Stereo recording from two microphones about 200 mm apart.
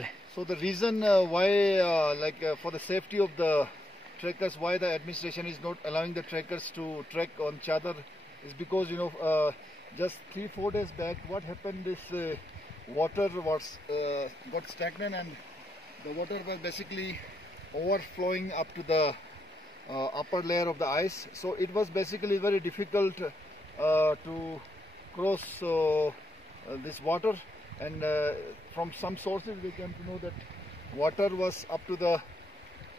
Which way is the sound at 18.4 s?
35° left (ahead or behind).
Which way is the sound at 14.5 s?
60° left (ahead or behind).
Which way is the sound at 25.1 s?
10° left (ahead or behind).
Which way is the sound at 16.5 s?
55° left (ahead or behind).